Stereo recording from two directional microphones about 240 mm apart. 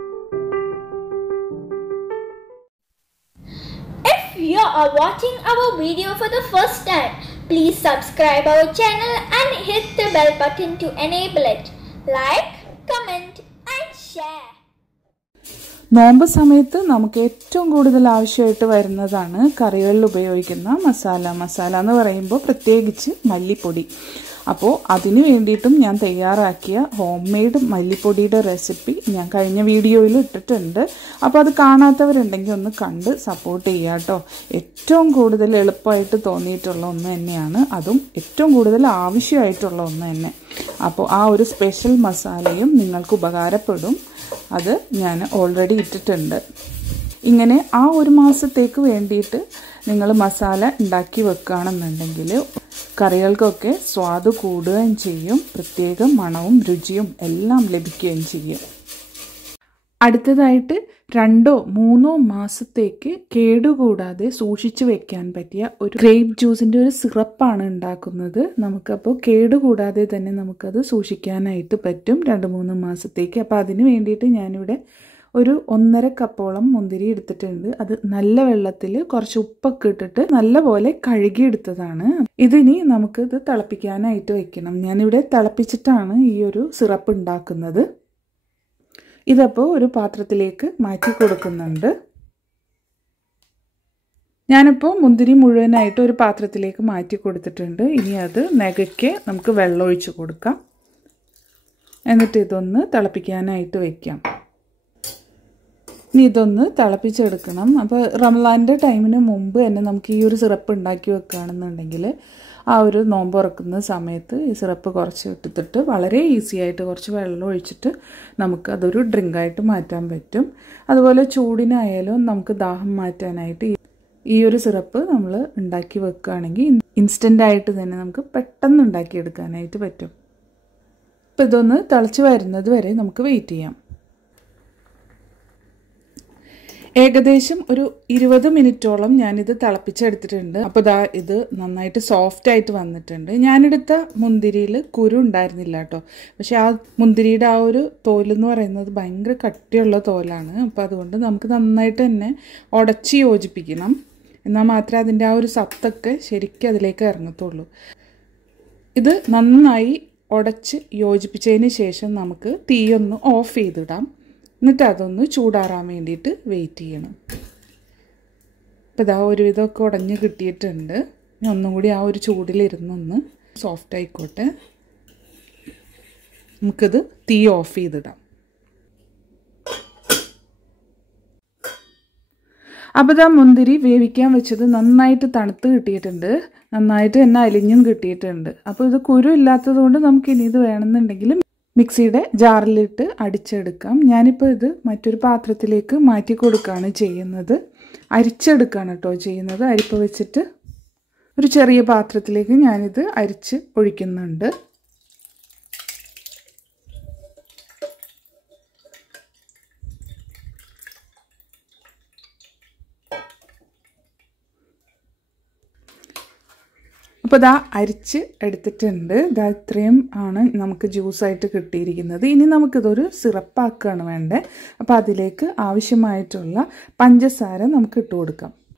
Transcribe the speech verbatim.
If you are watching our video for the first time, please subscribe our channel and hit the bell button to enable it. Like, comment and share. നോമ്പ് സമയത്ത് നമുക്ക് ഏറ്റവും കൂടുതൽ ആവശ്യമായിട്ട് വരുന്നതാണ് കറികളിൽ ഉപയോഗിക്കുന്ന മസാല. മസാല എന്ന് പറയുമ്പോൾ പ്രത്യേകിച്ച് മല്ലിപ്പൊടി. അപ്പോൾ അതിന് വേണ്ടിയിട്ടും ഞാൻ തയ്യാറാക്കിയ ഹോം മെയ്ഡ് മല്ലിപ്പൊടിയുടെ റെസിപ്പി ഞാൻ കഴിഞ്ഞ വീഡിയോയിൽ ഇട്ടിട്ടുണ്ട്. അപ്പോൾ അത് കാണാത്തവരുണ്ടെങ്കിൽ ഒന്ന് കണ്ട് സപ്പോർട്ട് ചെയ്യുക കേട്ടോ. ഏറ്റവും കൂടുതൽ എളുപ്പമായിട്ട് തോന്നിയിട്ടുള്ള ഒന്ന് തന്നെയാണ്, അതും ഏറ്റവും കൂടുതൽ ആവശ്യമായിട്ടുള്ള ഒന്ന് തന്നെ. അപ്പോൾ ആ ഒരു സ്പെഷ്യൽ മസാലയും നിങ്ങൾക്ക് ഉപകാരപ്പെടും. അത് ഞാൻ ഓൾറെഡി ഇട്ടിട്ടുണ്ട്. ഇങ്ങനെ ആ ഒരു മാസത്തേക്ക് വേണ്ടിയിട്ട് നിങ്ങൾ മസാല ഉണ്ടാക്കി വെക്കുകയാണെന്നുണ്ടെങ്കിൽ കറികൾക്കൊക്കെ സ്വാദ് കൂടുകയും ചെയ്യും, പ്രത്യേക മണവും രുചിയും എല്ലാം ലഭിക്കുകയും ചെയ്യും. അടുത്തതായിട്ട് രണ്ടോ മൂന്നോ മാസത്തേക്ക് കേടുകൂടാതെ സൂക്ഷിച്ചു വെക്കാൻ പറ്റിയ ഒരു ഗ്രേപ്പ് ജ്യൂസിൻ്റെ ഒരു സിറപ്പാണ് ഉണ്ടാക്കുന്നത്. നമുക്കപ്പോൾ കേടുകൂടാതെ തന്നെ നമുക്കത് സൂക്ഷിക്കാനായിട്ട് പറ്റും രണ്ട് മൂന്ന് മാസത്തേക്ക്. അപ്പോൾ അതിന് വേണ്ടിയിട്ട് ഞാനിവിടെ ഒരു ഒന്നര കപ്പോളം മുന്തിരി എടുത്തിട്ടുണ്ട്. അത് നല്ല വെള്ളത്തിൽ കുറച്ച് ഉപ്പൊക്കെ ഇട്ടിട്ട് നല്ലപോലെ കഴുകിയെടുത്തതാണ്. ഇതിനി നമുക്കിത് തിളപ്പിക്കാനായിട്ട് വെക്കണം. ഞാനിവിടെ തിളപ്പിച്ചിട്ടാണ് ഈ ഒരു സിറപ്പ് ഉണ്ടാക്കുന്നത്. ഇതപ്പോൾ ഒരു പാത്രത്തിലേക്ക് മാറ്റി കൊടുക്കുന്നുണ്ട്. ഞാനിപ്പോൾ മുന്തിരി മുഴുവനായിട്ട് ഒരു പാത്രത്തിലേക്ക് മാറ്റി കൊടുത്തിട്ടുണ്ട്. ഇനി അത് നെകയ്ക്ക് നമുക്ക് വെള്ളം ഒഴിച്ച് കൊടുക്കാം. എന്നിട്ട് ഇതൊന്ന് തിളപ്പിക്കാനായിട്ട് വയ്ക്കാം. ഇനി ഇതൊന്ന് തിളപ്പിച്ചെടുക്കണം. അപ്പോൾ റമളാൻ്റെ ടൈമിന് മുമ്പ് തന്നെ നമുക്ക് ഈ ഒരു സിറപ്പ് ഉണ്ടാക്കി വെക്കുകയാണെന്നുണ്ടെങ്കിൽ ആ ഒരു നോമ്പ് തുറക്കുന്ന സമയത്ത് ഈ സിറപ്പ് കുറച്ച് എടുത്തിട്ട് വളരെ ഈസി ആയിട്ട് കുറച്ച് വെള്ളം ഒഴിച്ചിട്ട് നമുക്കതൊരു ഡ്രിങ്കായിട്ട് മാറ്റാൻ പറ്റും. അതുപോലെ ചൂടിനായാലും നമുക്ക് ദാഹം മാറ്റാനായിട്ട് ഈ ഒരു സിറപ്പ് നമ്മൾ ഉണ്ടാക്കി വെക്കുകയാണെങ്കിൽ ഇൻസ്റ്റൻ്റായിട്ട് തന്നെ നമുക്ക് പെട്ടെന്ന് ഉണ്ടാക്കിയെടുക്കാനായിട്ട് പറ്റും. അപ്പോൾ ഇതൊന്ന് തിളച്ച് വരുന്നത് വരെ നമുക്ക് വെയിറ്റ് ചെയ്യാം. ഏകദേശം ഒരു ഇരുപത് മിനിറ്റോളം ഞാനിത് തിളപ്പിച്ചെടുത്തിട്ടുണ്ട്. അപ്പോൾ ഇതാ ഇത് നന്നായിട്ട് സോഫ്റ്റായിട്ട് വന്നിട്ടുണ്ട്. ഞാനെടുത്ത മുന്തിരിയിൽ കുരു ഉണ്ടായിരുന്നില്ല കേട്ടോ. പക്ഷെ ആ മുന്തിരിയുടെ ആ ഒരു തോലെന്ന് പറയുന്നത് ഭയങ്കര കട്ടിയുള്ള തോലാണ്. അപ്പോൾ അതുകൊണ്ട് നമുക്ക് നന്നായിട്ട് തന്നെ ഉടച്ച് യോജിപ്പിക്കണം. എന്നാൽ മാത്രമേ അതിൻ്റെ ആ ഒരു സത്തൊക്കെ ശരിക്കും അതിലേക്ക് ഇറങ്ങത്തുള്ളൂ. ഇത് നന്നായി ഉടച്ച് യോജിപ്പിച്ചതിന് ശേഷം നമുക്ക് തീയൊന്ന് ഓഫ് ചെയ്തിടാം. എന്നിട്ട് അതൊന്ന് ചൂടാറാൻ വേണ്ടിയിട്ട് വെയിറ്റ് ചെയ്യണം. അപ്പോൾ ഇതാ ഒരുവിധമൊക്കെ ഉടഞ്ഞ് കിട്ടിയിട്ടുണ്ട്. ഇനി ഒന്നും കൂടി ആ ഒരു ചൂടിലിരുന്നൊന്ന് സോഫ്റ്റ് ആയിക്കോട്ടെ. നമുക്കിത് തീ ഓഫ് ചെയ്തിടാം. അപ്പോൾ ഇതാ മുന്തിരി വേവിക്കാൻ വെച്ചത് നന്നായിട്ട് തണുത്ത് കിട്ടിയിട്ടുണ്ട്. നന്നായിട്ട് തന്നെ അലിഞ്ഞും കിട്ടിയിട്ടുണ്ട്. അപ്പോൾ ഇത് കുരു ഇല്ലാത്തത് കൊണ്ട് നമുക്കിനി ഇത് വേണമെന്നുണ്ടെങ്കിൽ മിക്സിയുടെ ജാറിലിട്ട് അടിച്ചെടുക്കാം. ഞാനിപ്പോൾ ഇത് മറ്റൊരു പാത്രത്തിലേക്ക് മാറ്റി കൊടുക്കുകയാണ് ചെയ്യുന്നത്. അരിച്ചെടുക്കുകയാണ് കേട്ടോ ചെയ്യുന്നത്. അരിപ്പ വെച്ചിട്ട് ഒരു ചെറിയ പാത്രത്തിലേക്ക് ഞാനിത് അരിച്ച് ഒഴിക്കുന്നുണ്ട്. അപ്പോൾ ഇതാ അരിച്ച് എടുത്തിട്ടുണ്ട്. ഇതാ ഇത്രയും ആണ് നമുക്ക് ജ്യൂസായിട്ട് കിട്ടിയിരിക്കുന്നത്. ഇനി നമുക്കിതൊരു സിറപ്പാക്കുകയാണ് വേണ്ടത്. അപ്പോൾ അതിലേക്ക് ആവശ്യമായിട്ടുള്ള പഞ്ചസാര നമുക്ക് ഇട്ട് കൊടുക്കാം.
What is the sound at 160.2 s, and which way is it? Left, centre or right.
Speech, right.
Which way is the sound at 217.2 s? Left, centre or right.
Centre.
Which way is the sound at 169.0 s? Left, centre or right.
Right.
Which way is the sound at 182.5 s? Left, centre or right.
Centre.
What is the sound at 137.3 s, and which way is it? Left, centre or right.
Speech, right.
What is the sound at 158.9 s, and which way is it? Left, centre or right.
Speech, right.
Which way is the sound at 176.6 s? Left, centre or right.
Right.